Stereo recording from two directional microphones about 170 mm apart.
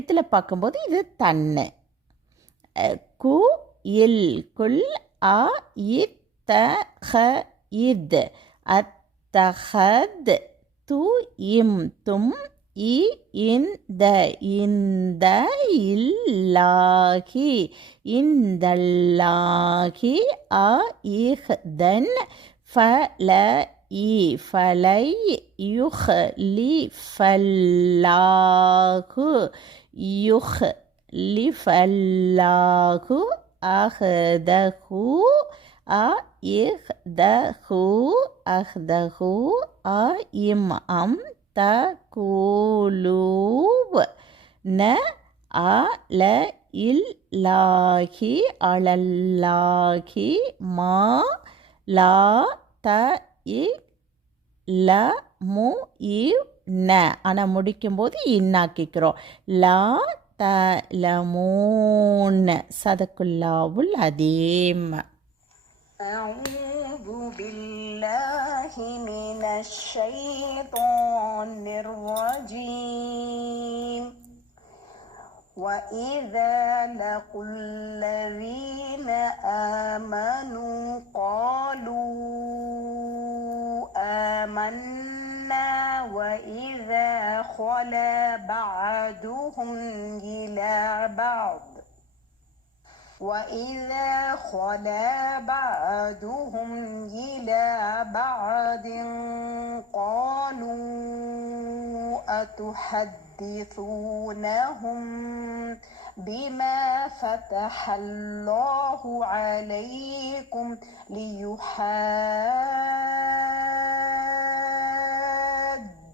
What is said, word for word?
இதில் பார்க்கும்போது இது தன்னை. கு இல் குல் அ இத்த ஹ இத் அத்தஹத் து இம் தும் இ இந்த இந்த இல்லாஹி இந்தல்லாஹி அ இஹ்தன் ஃபல இ ஃபலை யுஹ்லி ஃபல்லாஹு யுஹ்லி ஃபல்லாஹு அஹ்தஹு அ இஹ்தஹு அஹ்தஹு அ இம் அம் தகூலூவ் ந அல இல்லாஹி அலல்லாஹி மா லா த இ ல மு இ ந. ஆனால் முடிக்கும்போது இன்னாக்கிக்கிறோம். லா த ல மூன். சதகுல்லாவுல் அதீம். أعوذ بالله من الشيطان الرجيم. وإذا لقوا الذين آمنوا قالوا آمنا وإذا خلا بعضهم إلى بعض وإذا خلا بعضهم إلى بعض قالوا أتحدثونهم بما فتح الله عليكم ليحاجوكم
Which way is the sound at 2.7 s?
30° right (ahead or behind).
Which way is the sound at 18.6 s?
30° right (ahead or behind).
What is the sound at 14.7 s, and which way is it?
Speech, 20° right (ahead or behind).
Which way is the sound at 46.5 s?
30° right (ahead or behind).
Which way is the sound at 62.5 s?
30° right (ahead or behind).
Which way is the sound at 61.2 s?
20° right (ahead or behind).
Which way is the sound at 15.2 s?
30° right (ahead or behind).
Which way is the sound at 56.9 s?
35° right (ahead or behind).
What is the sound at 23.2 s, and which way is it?
Speech, 30° right (ahead or behind).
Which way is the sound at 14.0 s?
30° right (ahead or behind).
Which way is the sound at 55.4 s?
20° right (ahead or behind).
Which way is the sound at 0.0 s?
25° right (ahead or behind).